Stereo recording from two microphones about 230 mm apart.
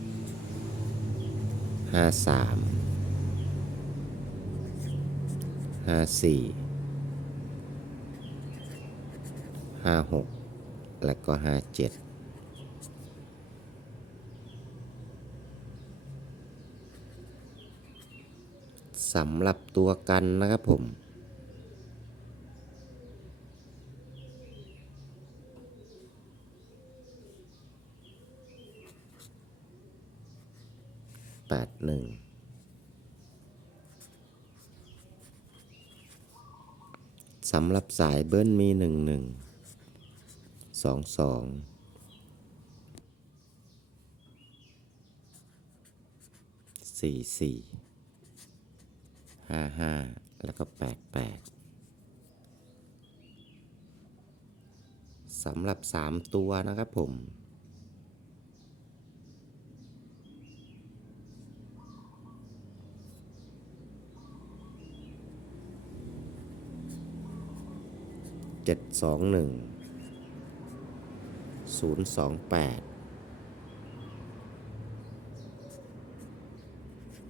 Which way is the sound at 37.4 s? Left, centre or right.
Right.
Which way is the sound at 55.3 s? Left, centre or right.
Right.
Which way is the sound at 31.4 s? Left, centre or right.
Centre.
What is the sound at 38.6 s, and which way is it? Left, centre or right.
Speech, right.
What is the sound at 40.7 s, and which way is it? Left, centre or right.
Speech, right.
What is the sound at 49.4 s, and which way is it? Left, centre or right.
Speech, right.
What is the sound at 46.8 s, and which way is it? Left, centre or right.
Speech, right.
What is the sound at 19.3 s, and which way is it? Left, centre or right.
Speech, right.